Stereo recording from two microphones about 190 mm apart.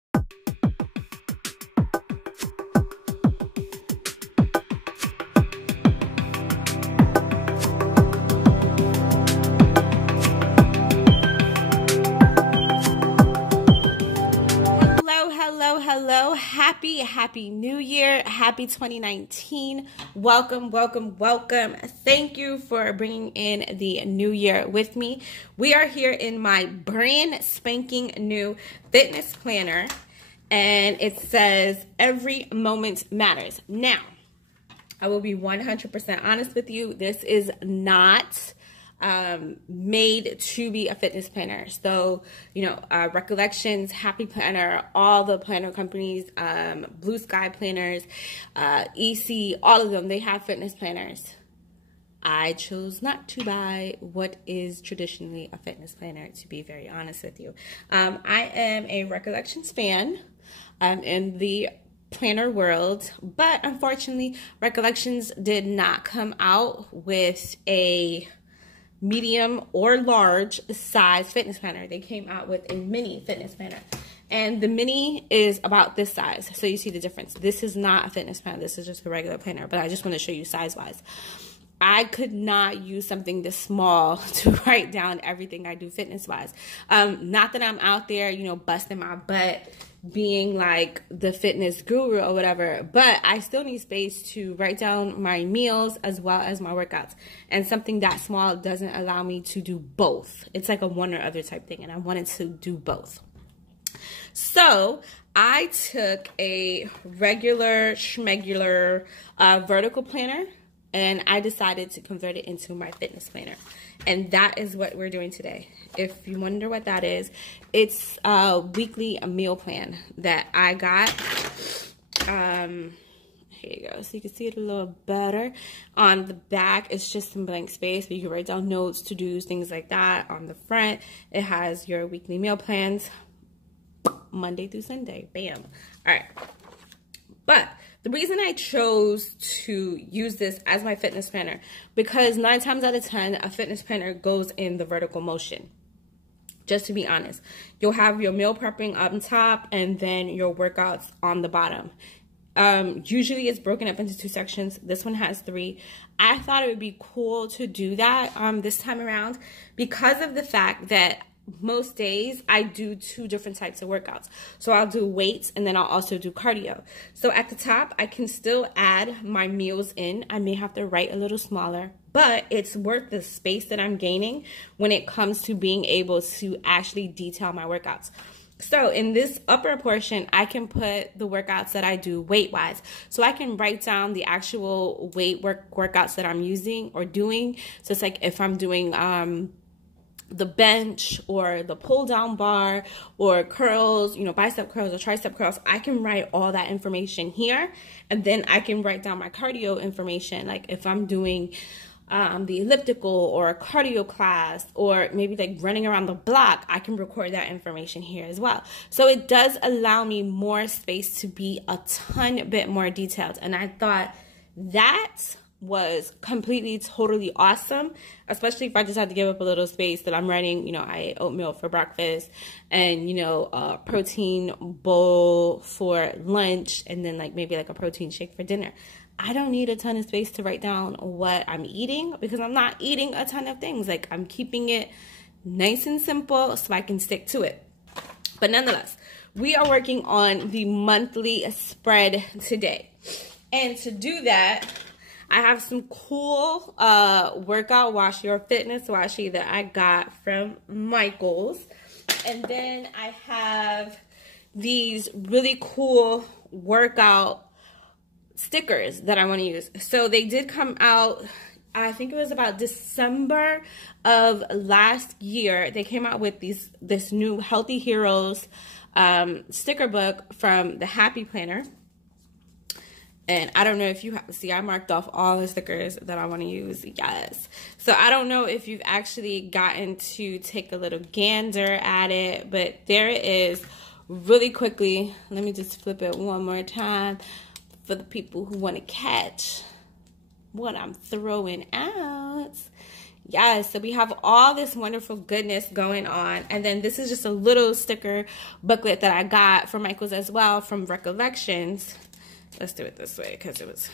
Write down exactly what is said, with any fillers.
Hello, happy, happy new year. Happy twenty nineteen. Welcome, welcome, welcome. Thank you for bringing in the new year with me. We are here in my brand spanking new fitness planner, and it says every moment matters. Now, I will be one hundred percent honest with you. This is not Um, made to be a fitness planner. So, you know, uh, Recollections, Happy Planner, all the planner companies, um, Blue Sky Planners, uh, E C, all of them, they have fitness planners. I chose not to buy what is traditionally a fitness planner, to be very honest with you. Um, I am a Recollections fan um, in the planner world, but unfortunately, Recollections did not come out with a medium or large size fitness planner. They came out with a mini fitness planner, and the mini is about this size. So you see the difference. This is not a fitness planner. This is just a regular planner, but I just want to show you size wise. I could not use something this small to write down everything I do fitness wise. Um, not that I'm out there, you know, busting my butt being like the fitness guru or whatever, but I still need space to write down my meals as well as my workouts, and something that small doesn't allow me to do both. It's like a one or other type thing, and I wanted to do both. So I took a regular schmegular uh, vertical planner, and I decided to convert it into my fitness planner. And that is what we're doing today. If you wonder what that is, it's a weekly meal plan that I got. Um, here you go. So you can see it a little better. On the back, it's just some blank space where you can write down notes, to-dos, things like that. On the front, it has your weekly meal plans, Monday through Sunday. Bam. All right. But the reason I chose to use this as my fitness planner, because nine times out of ten, a fitness planner goes in the vertical motion. Just to be honest, you'll have your meal prepping up top and then your workouts on the bottom. Um, usually it's broken up into two sections. This one has three. I thought it would be cool to do that um, this time around because of the fact that most days I do two different types of workouts. So I'll do weights and then I'll also do cardio. So at the top, I can still add my meals in. I may have to write a little smaller, but it's worth the space that I'm gaining when it comes to being able to actually detail my workouts. So in this upper portion, I can put the workouts that I do weight-wise. So I can write down the actual weight work workouts that I'm using or doing. So it's like if I'm doing um, the bench or the pull-down bar or curls, you know, bicep curls or tricep curls, I can write all that information here. And then I can write down my cardio information. Like if I'm doing Um, the elliptical or a cardio class or maybe like running around the block, I can record that information here as well. So it does allow me more space to be a ton bit more detailed. And I thought that was completely, totally awesome, especially if I just had to give up a little space that I'm writing, you know, I ate oatmeal for breakfast and, you know, a protein bowl for lunch and then like maybe like a protein shake for dinner. I don't need a ton of space to write down what I'm eating because I'm not eating a ton of things. Like I'm keeping it nice and simple so I can stick to it. But nonetheless, we are working on the monthly spread today. And to do that, I have some cool uh, workout Wash Your Fitness washi that I got from Michaels. And then I have these really cool workout stickers that I want to use. So they did come out, I think it was about December of last year. They came out with these this new Healthy Heroes um, sticker book from the Happy Planner. And I don't know if you have, see, I marked off all the stickers that I want to use. Yes. So I don't know if you've actually gotten to take a little gander at it, but there it is really quickly. Let me just flip it one more time for the people who want to catch what I'm throwing out. Yes, so we have all this wonderful goodness going on. And then this is just a little sticker booklet that I got from Michaels as well from Recollections. Let's do it this way because it was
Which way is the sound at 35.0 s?
50° left (ahead or behind).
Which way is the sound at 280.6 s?
35° left (ahead or behind).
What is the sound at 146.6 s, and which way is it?
A woman's voice, 45° left (ahead or behind).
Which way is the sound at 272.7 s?
45° left (ahead or behind).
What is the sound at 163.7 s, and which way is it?
A woman's voice, 40° left (ahead or behind).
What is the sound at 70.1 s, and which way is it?
A woman's voice, 40° left (ahead or behind).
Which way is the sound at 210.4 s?
40° left (ahead or behind).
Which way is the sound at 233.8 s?
40° left (ahead or behind).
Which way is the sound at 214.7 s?
40° left (ahead or behind).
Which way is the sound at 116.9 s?
45° left (ahead or behind).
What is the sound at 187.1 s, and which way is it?
Speech, 45° left (ahead or behind).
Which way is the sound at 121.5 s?
55° left (ahead or behind).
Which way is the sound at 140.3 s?
50° left (ahead or behind).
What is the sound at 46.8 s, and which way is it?
A woman's voice, 50° left (ahead or behind).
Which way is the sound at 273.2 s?
45° left (ahead or behind).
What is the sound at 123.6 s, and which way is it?
Speech, 40° left (ahead or behind).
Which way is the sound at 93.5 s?
40° left (ahead or behind).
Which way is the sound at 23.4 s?
40° left (ahead or behind).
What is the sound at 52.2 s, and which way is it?
A woman's voice, 45° left (ahead or behind).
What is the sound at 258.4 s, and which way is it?
A woman's voice, 40° left (ahead or behind).